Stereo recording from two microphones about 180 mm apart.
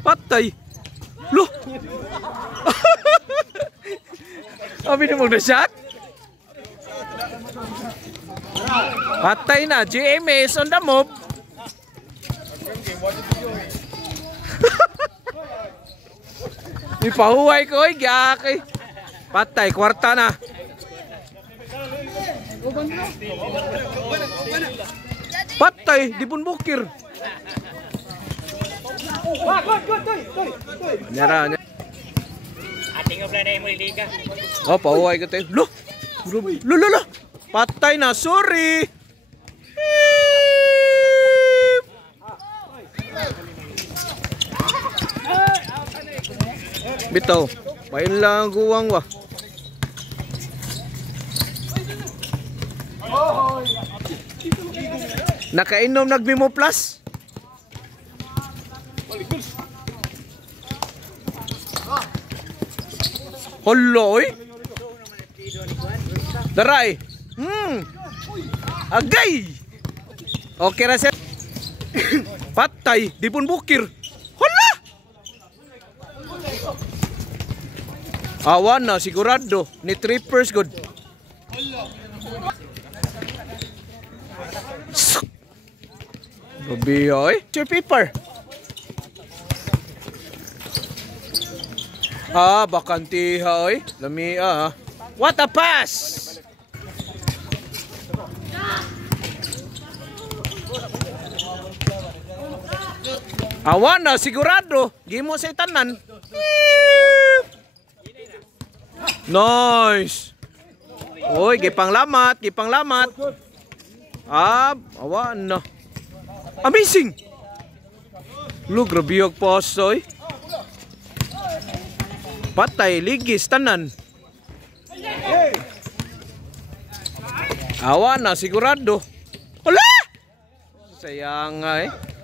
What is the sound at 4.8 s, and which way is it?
Speech, 10° right (ahead or behind).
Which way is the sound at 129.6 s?
Centre (ahead or behind).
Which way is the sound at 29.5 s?
35° left (ahead or behind).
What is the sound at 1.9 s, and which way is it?
Speech, 25° left (ahead or behind).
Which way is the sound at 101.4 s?
30° right (ahead or behind).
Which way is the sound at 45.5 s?
50° right (ahead or behind).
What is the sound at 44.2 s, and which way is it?
Clip-clop, 45° right (ahead or behind).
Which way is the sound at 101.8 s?
50° right (ahead or behind).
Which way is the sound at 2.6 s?
5° left (ahead or behind).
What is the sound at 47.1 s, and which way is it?
Speech, 5° right (ahead or behind).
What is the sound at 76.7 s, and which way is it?
Basketball bounce, 35° right (ahead or behind).